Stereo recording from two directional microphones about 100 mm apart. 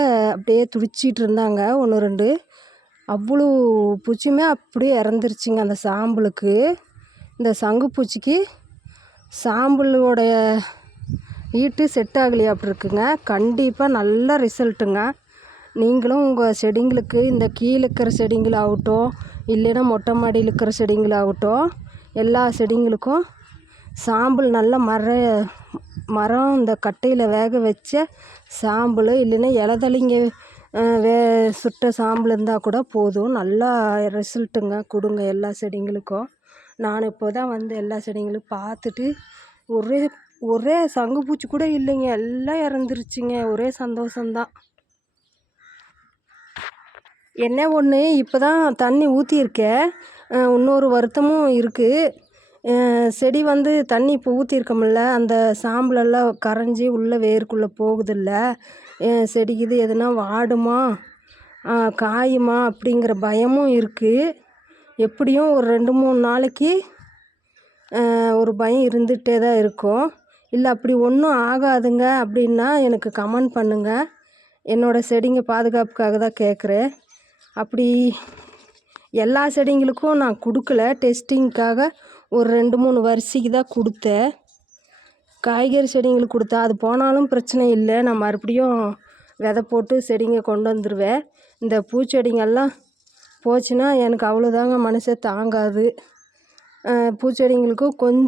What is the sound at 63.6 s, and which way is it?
Speech, 20° right (ahead or behind).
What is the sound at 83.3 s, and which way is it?
Speech, 65° right (ahead or behind).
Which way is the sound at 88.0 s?
15° right (ahead or behind).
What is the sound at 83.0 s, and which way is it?
Speech, 50° right (ahead or behind).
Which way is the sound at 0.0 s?
40° right (ahead or behind).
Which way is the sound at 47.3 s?
20° right (ahead or behind).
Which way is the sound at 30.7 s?
20° right (ahead or behind).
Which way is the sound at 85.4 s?
50° right (ahead or behind).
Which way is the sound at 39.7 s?
30° right (ahead or behind).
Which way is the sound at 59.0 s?
30° right (ahead or behind).